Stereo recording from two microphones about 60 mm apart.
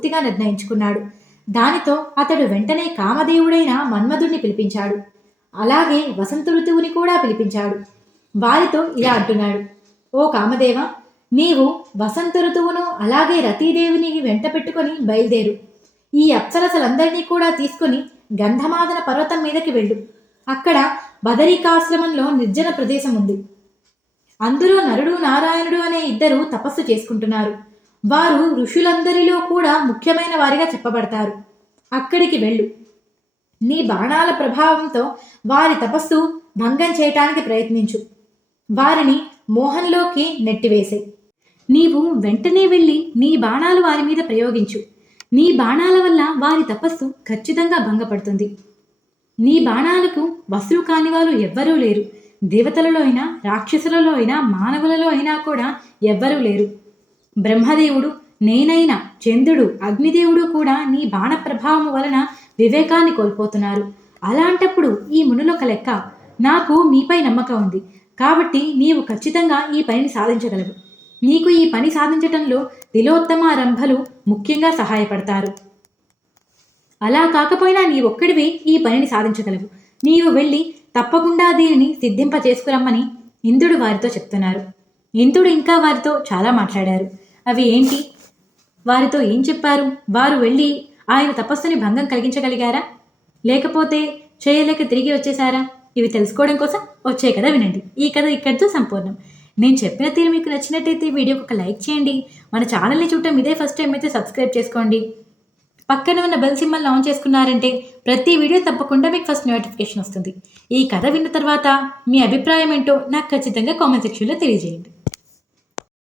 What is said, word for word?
పూర్తిగా నిర్ణయించుకున్నాడు. దానితో అతడు వెంటనే కామదేవుడైన మన్మధుడిని పిలిపించాడు. అలాగే వసంత ఋతువుని కూడా పిలిపించాడు. వారితో ఇలా అంటున్నాడు, ఓ కామదేవ, నీవు వసంత ఋతువును అలాగే రతీదేవిని వెంట పెట్టుకొని బయలుదేరు. ఈ అప్సరసలందరినీ కూడా తీసుకుని గంధమాదన పర్వతం మీదకి వెళ్ళు. అక్కడ బదరికాశ్రమంలో నిర్జన ప్రదేశం ఉంది. అందులో నరుడు నారాయణుడు అనే ఇద్దరు తపస్సు చేసుకుంటున్నారు. వారు ఋషులందరిలో కూడా ముఖ్యమైన వారిగా చెప్పబడతారు. అక్కడికి వెళ్ళు. నీ బాణాల ప్రభావంతో వారి తపస్సు భంగం చేయటానికి ప్రయత్నించు. వారిని మోహంలోకి నెట్టివేసే. నీవు వెంటనే వెళ్ళి నీ బాణాలు వారి మీద ప్రయోగించు. నీ బాణాల వల్ల వారి తపస్సు ఖచ్చితంగా భంగపడుతుంది. నీ బాణాలకు వసులు కాని వారు ఎవ్వరూ లేరు. దేవతలలో అయినా, రాక్షసులలో అయినా, మానవులలో అయినా కూడా ఎవ్వరూ లేరు. బ్రహ్మదేవుడు, నేనైనా, చంద్రుడు, అగ్నిదేవుడు కూడా నీ బాణ ప్రభావం వలన వివేకాన్ని కోల్పోతున్నారు. అలాంటప్పుడు ఈ మునులొక లెక్క. నాకు మీపై నమ్మకం ఉంది కాబట్టి నీవు ఖచ్చితంగా ఈ పనిని సాధించగలవు. నీకు ఈ పని సాధించటంలో తిలోత్తమ రంభలు ముఖ్యంగా సహాయపడతారు. అలా కాకపోయినా నీ ఒక్కడివి ఈ పనిని సాధించగలవు. నీవు వెళ్ళి తప్పకుండా దీనిని సిద్ధింప చేసుకురమ్మని ఇంద్రుడు వారితో చెప్తున్నారు. ఇంద్రుడు ఇంకా వారితో చాలా మాట్లాడారు. అవి ఏంటి? వారితో ఏం చెప్పారు? వారు వెళ్ళి ఆయన తపస్సుని భంగం కలిగించగలిగారా, లేకపోతే చేయలేక తిరిగి వచ్చేసారా? ఇవి తెలుసుకోవడం కోసం వచ్చే కథ వినండి. ఈ కథ ఇక్కడితో సంపూర్ణం. నేను చెప్పిన తీరు మీకు నచ్చినట్టయితే వీడియోకి ఒక లైక్ చేయండి. మన ఛానల్ని చూడటం ఇదే ఫస్ట్ టైం అయితే సబ్స్క్రైబ్ చేసుకోండి. పక్కన ఉన్న బెల్ సింబల్ ఆన్ చేసుకున్నారంటే ప్రతి వీడియో తప్పకుండా మీకు ఫస్ట్ నోటిఫికేషన్ వస్తుంది. ఈ కథ విన్న తర్వాత మీ అభిప్రాయం ఏంటో నాకు ఖచ్చితంగా కామెంట్ సెక్షన్లో తెలియజేయండి.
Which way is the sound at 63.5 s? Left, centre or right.
Centre.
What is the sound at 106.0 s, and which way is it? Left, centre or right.
A woman's voice, centre.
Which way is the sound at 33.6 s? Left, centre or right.
Left.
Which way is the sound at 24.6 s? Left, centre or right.
Left.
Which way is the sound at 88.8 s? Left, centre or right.
Centre.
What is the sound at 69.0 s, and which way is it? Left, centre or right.
A woman's voice, centre.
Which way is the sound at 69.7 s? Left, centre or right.
Centre.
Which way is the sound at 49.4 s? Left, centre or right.
Centre.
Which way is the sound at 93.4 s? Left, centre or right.
Centre.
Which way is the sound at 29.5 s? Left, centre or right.
Left.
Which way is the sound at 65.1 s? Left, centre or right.
Centre.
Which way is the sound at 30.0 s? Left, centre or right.
Left.